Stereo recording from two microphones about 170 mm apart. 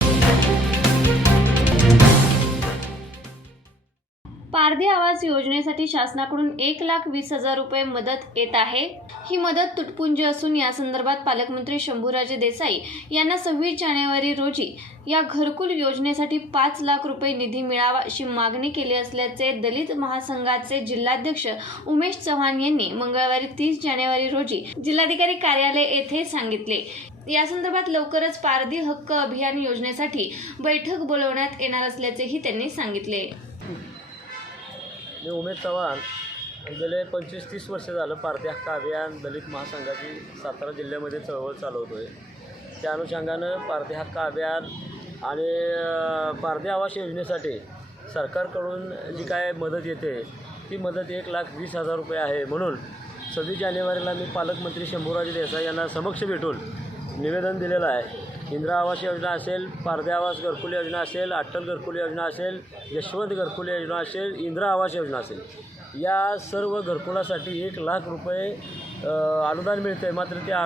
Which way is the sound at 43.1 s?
Centre (ahead or behind).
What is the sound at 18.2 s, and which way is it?
A woman's voice, 35° right (ahead or behind).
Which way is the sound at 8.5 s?
35° right (ahead or behind).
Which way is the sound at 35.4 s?
Centre (ahead or behind).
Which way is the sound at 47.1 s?
5° left (ahead or behind).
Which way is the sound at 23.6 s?
35° right (ahead or behind).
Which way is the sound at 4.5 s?
30° right (ahead or behind).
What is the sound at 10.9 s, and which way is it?
A woman's voice, 35° right (ahead or behind).